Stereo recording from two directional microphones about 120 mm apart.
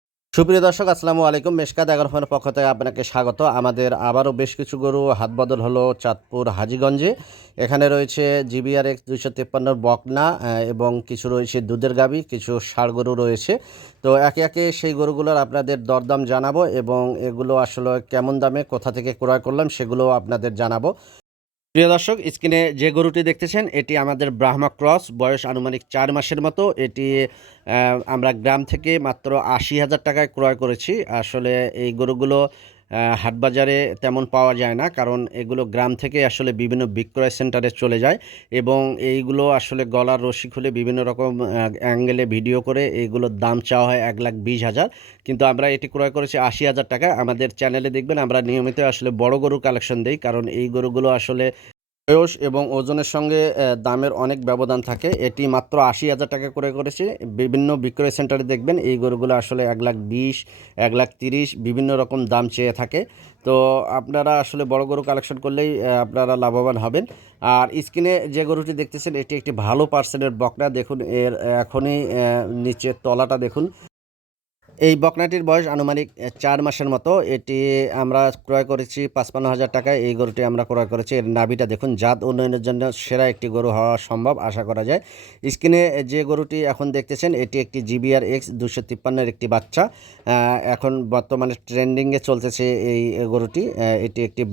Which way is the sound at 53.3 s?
55° right (ahead or behind).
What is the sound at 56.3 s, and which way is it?
Speech, 55° right (ahead or behind).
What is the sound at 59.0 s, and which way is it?
Speech, 20° right (ahead or behind).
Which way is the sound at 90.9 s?
45° right (ahead or behind).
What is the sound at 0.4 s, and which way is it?
Speech, 45° right (ahead or behind).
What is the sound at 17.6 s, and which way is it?
Speech, 50° right (ahead or behind).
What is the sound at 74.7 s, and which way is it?
Speech, 90° right.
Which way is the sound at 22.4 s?
55° right (ahead or behind).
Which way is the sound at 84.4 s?
60° right (ahead or behind).